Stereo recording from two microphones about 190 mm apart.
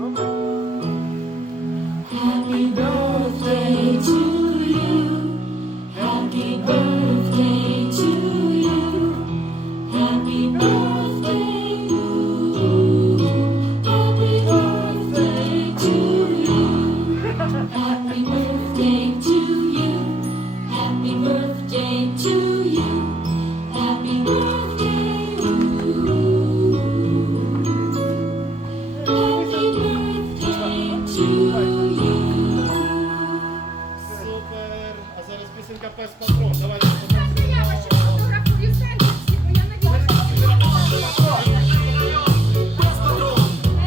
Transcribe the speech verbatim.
Happy birthday to you. Happy birthday to you. Happy birthday, ooh. Happy birthday to you. Happy birthday to you. Happy birthday to you. Happy birthday, ooh. Happy birthday to you. Super! A zaraz piosenka Pes Patron. Dawaj. Ja właśnie fotografuję sędziów, bo ja na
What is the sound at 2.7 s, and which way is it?
Music, 35° right (ahead or behind).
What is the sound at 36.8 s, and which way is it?
Music, 35° right (ahead or behind).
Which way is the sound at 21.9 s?
35° right (ahead or behind).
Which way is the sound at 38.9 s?
30° right (ahead or behind).